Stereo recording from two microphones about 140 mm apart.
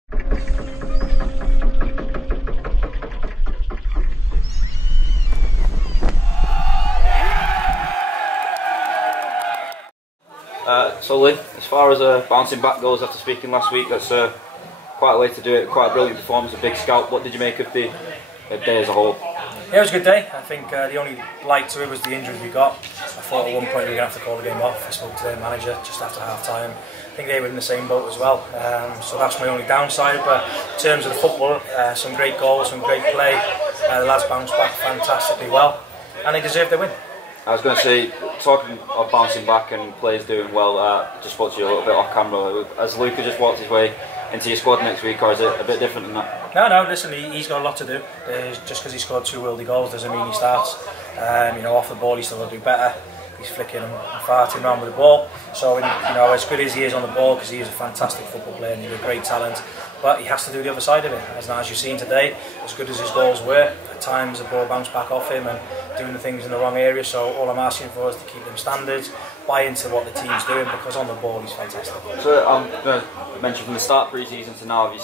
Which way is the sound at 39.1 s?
10° left (ahead or behind).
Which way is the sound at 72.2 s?
15° left (ahead or behind).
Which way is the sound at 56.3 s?
10° left (ahead or behind).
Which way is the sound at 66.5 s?
15° left (ahead or behind).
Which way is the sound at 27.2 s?
10° left (ahead or behind).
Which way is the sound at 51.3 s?
15° left (ahead or behind).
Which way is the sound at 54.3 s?
15° left (ahead or behind).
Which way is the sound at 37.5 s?
15° left (ahead or behind).